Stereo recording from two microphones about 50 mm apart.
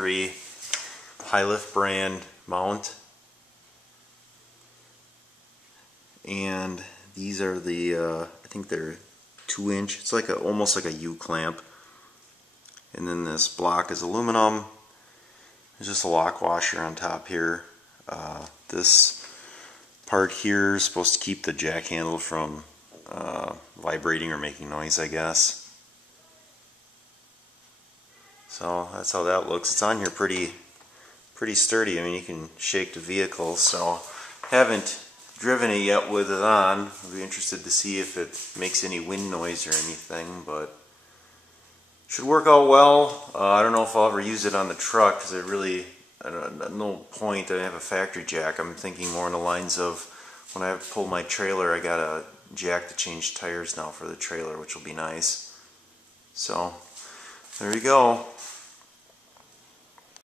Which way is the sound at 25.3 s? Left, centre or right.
Centre.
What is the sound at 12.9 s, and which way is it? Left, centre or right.
Speech, left.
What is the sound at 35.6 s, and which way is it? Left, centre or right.
Speech, centre.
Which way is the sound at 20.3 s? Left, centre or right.
Centre.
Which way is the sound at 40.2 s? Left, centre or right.
Centre.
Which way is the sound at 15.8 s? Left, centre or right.
Centre.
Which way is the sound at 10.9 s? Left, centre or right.
Centre.